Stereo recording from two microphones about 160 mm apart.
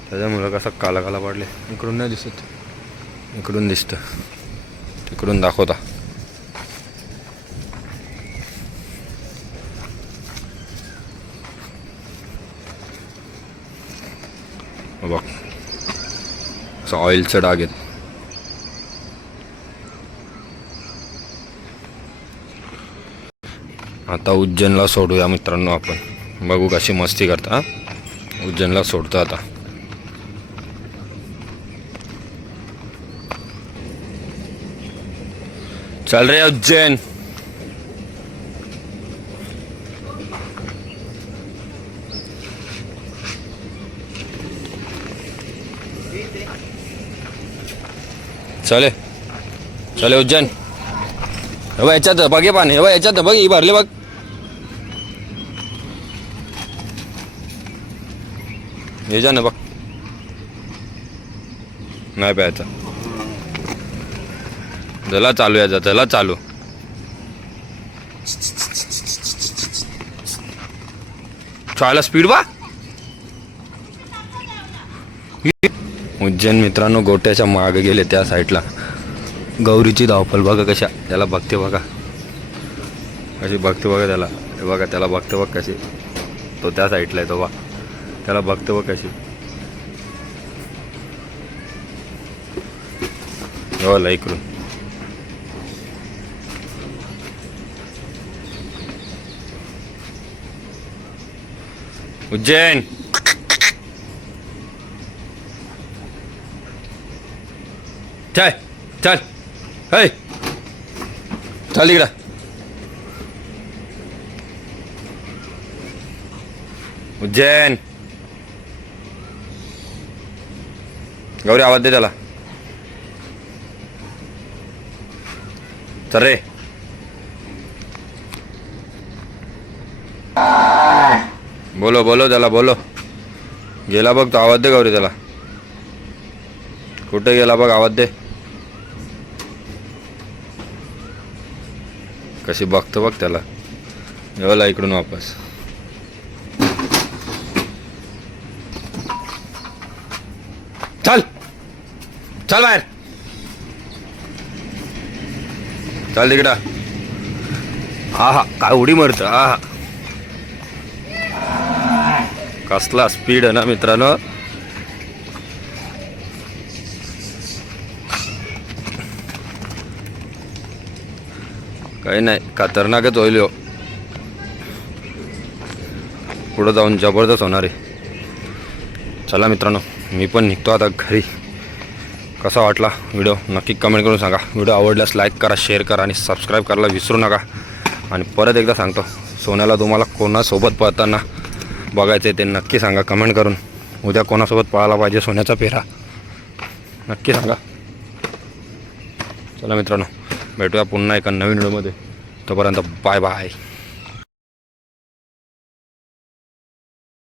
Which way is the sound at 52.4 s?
15° right (ahead or behind).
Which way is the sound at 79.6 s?
25° left (ahead or behind).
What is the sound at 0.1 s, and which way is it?
Speech, 15° right (ahead or behind).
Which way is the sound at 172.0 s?
10° right (ahead or behind).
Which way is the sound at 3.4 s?
20° right (ahead or behind).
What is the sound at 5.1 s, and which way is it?
Speech, centre (ahead or behind).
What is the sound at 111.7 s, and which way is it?
A man's voice, 25° right (ahead or behind).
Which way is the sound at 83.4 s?
15° right (ahead or behind).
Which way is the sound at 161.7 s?
40° right (ahead or behind).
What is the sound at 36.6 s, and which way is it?
A man's voice, 20° right (ahead or behind).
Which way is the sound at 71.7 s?
5° right (ahead or behind).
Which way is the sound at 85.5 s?
20° right (ahead or behind).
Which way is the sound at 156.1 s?
20° right (ahead or behind).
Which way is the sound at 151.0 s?
25° right (ahead or behind).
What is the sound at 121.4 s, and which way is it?
A man's voice, 15° right (ahead or behind).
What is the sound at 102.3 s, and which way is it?
Bird, 10° right (ahead or behind).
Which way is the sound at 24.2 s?
25° left (ahead or behind).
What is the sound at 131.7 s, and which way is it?
A man's voice, 10° right (ahead or behind).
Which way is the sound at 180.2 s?
5° right (ahead or behind).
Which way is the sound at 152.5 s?
25° right (ahead or behind).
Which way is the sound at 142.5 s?
20° right (ahead or behind).